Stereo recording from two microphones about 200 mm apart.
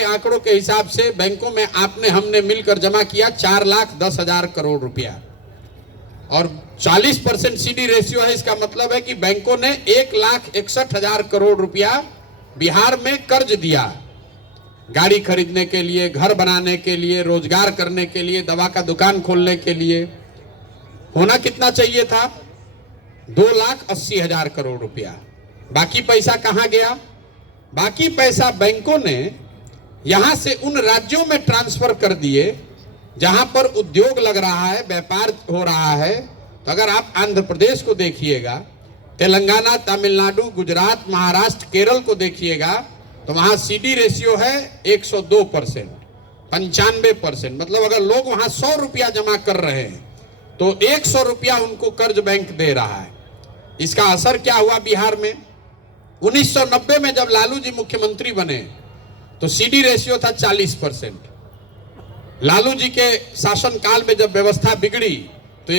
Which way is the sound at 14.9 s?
65° left (ahead or behind).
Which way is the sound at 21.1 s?
65° left (ahead or behind).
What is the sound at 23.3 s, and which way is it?
A man's voice, 65° left (ahead or behind).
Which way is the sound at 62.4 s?
65° left (ahead or behind).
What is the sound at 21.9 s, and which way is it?
A man's voice, 65° left (ahead or behind).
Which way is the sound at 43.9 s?
60° left (ahead or behind).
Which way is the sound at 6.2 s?
65° left (ahead or behind).